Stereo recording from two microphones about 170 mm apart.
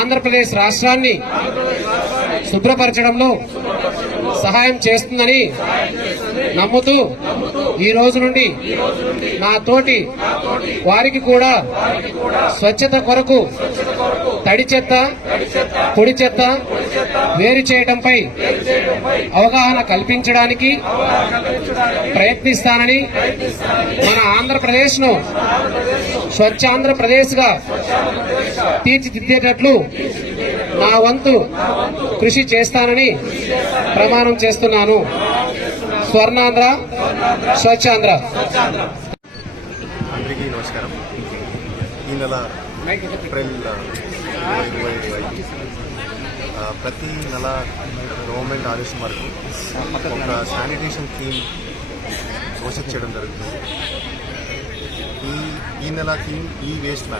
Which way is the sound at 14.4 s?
70° right (ahead or behind).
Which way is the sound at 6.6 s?
65° right (ahead or behind).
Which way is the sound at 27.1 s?
60° right (ahead or behind).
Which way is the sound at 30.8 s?
65° right (ahead or behind).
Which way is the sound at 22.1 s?
65° right (ahead or behind).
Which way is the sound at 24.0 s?
75° right (ahead or behind).